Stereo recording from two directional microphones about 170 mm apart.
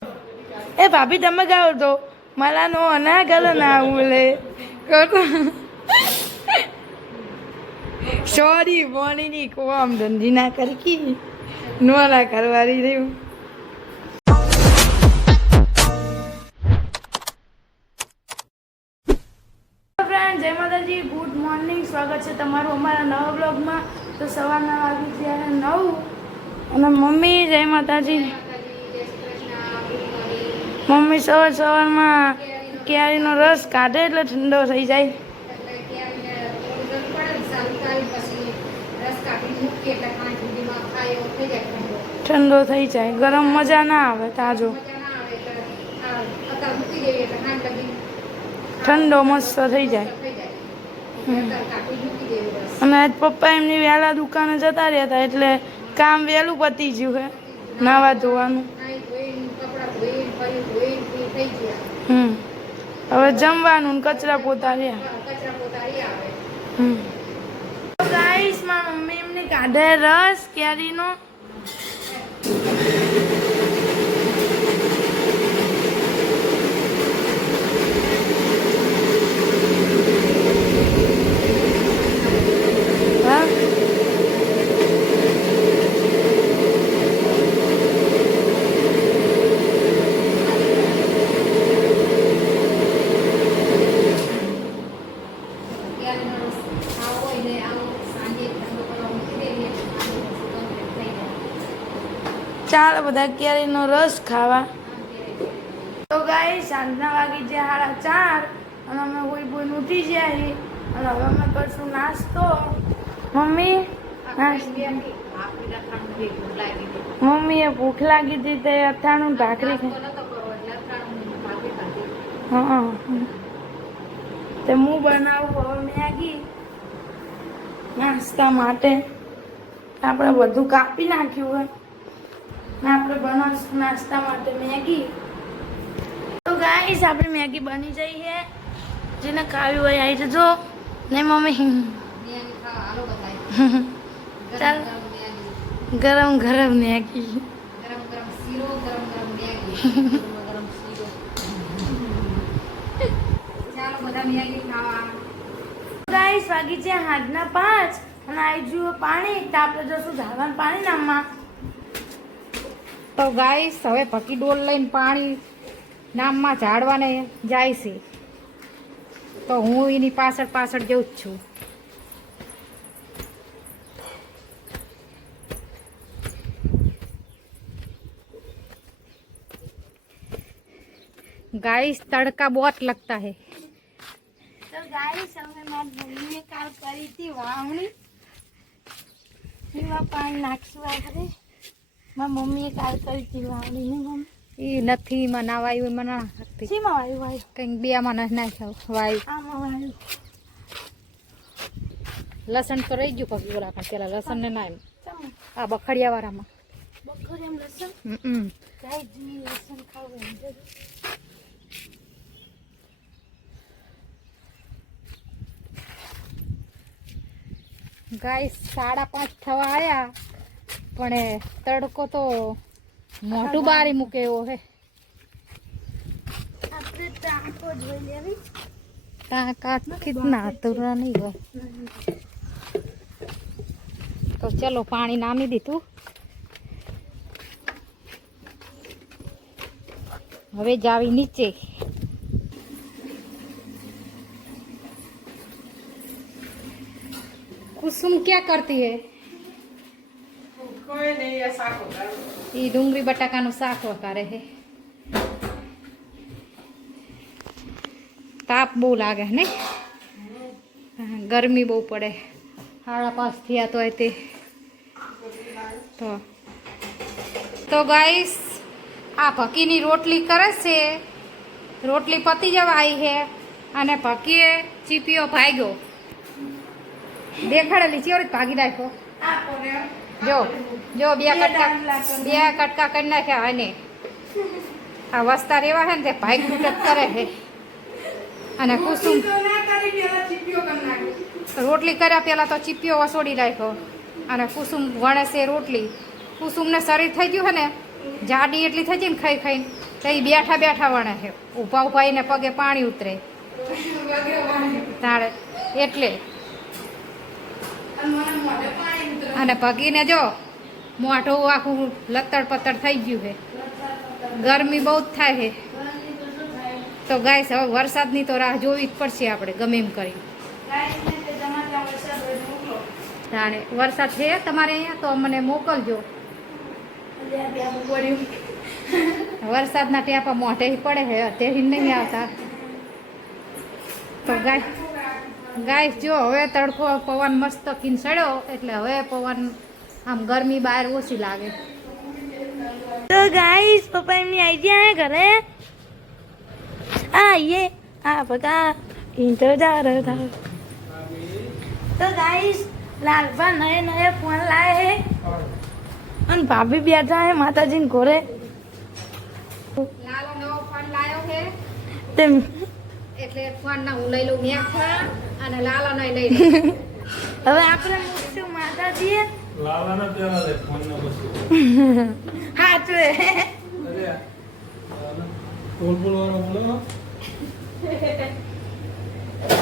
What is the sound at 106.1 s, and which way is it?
A woman's voice, 5° right (ahead or behind).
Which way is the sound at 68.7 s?
Centre (ahead or behind).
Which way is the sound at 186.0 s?
Centre (ahead or behind).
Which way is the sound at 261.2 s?
5° left (ahead or behind).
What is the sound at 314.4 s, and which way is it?
A woman's voice, centre (ahead or behind).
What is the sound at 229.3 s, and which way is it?
Speech, 25° left (ahead or behind).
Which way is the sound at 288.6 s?
Centre (ahead or behind).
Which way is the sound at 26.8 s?
15° right (ahead or behind).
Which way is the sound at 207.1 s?
90° right.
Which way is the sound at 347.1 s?
5° right (ahead or behind).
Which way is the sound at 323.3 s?
5° right (ahead or behind).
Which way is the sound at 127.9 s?
40° right (ahead or behind).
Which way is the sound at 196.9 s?
25° left (ahead or behind).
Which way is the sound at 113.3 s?
10° right (ahead or behind).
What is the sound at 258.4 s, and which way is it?
A woman's voice, 5° left (ahead or behind).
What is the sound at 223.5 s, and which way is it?
A child's voice, 25° right (ahead or behind).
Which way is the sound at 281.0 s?
10° right (ahead or behind).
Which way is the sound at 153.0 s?
5° left (ahead or behind).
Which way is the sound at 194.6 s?
10° left (ahead or behind).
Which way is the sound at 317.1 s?
5° left (ahead or behind).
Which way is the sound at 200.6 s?
Centre (ahead or behind).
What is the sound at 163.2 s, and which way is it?
A woman's voice, 15° right (ahead or behind).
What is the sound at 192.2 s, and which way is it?
Speech, 15° left (ahead or behind).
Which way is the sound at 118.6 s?
25° right (ahead or behind).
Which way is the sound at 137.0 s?
15° right (ahead or behind).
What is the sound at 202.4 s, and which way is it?
Speech, 25° right (ahead or behind).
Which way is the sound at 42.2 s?
10° right (ahead or behind).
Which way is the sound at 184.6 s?
10° right (ahead or behind).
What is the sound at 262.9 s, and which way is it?
A woman's voice, 5° right (ahead or behind).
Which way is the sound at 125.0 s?
70° right (ahead or behind).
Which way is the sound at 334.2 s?
15° right (ahead or behind).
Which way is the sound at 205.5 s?
15° right (ahead or behind).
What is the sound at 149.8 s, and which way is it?
Speech, centre (ahead or behind).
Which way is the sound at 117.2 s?
15° right (ahead or behind).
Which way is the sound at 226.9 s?
55° left (ahead or behind).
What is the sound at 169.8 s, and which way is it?
A woman's voice, 15° right (ahead or behind).